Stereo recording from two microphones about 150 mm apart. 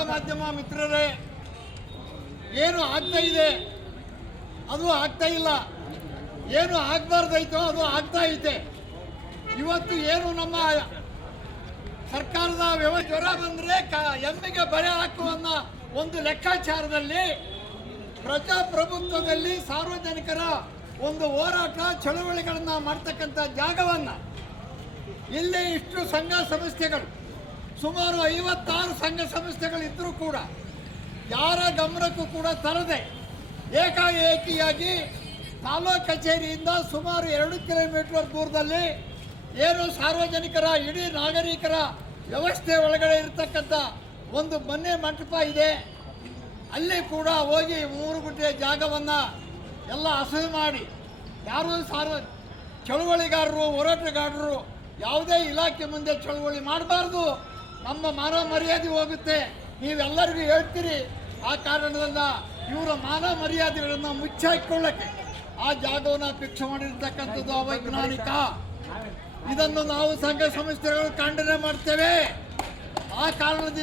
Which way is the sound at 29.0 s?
10° left (ahead or behind).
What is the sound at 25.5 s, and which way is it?
A man's voice, 5° right (ahead or behind).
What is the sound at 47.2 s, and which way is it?
Speech, 15° left (ahead or behind).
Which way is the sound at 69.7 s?
15° left (ahead or behind).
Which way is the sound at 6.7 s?
10° left (ahead or behind).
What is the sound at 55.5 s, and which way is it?
Speech, 10° left (ahead or behind).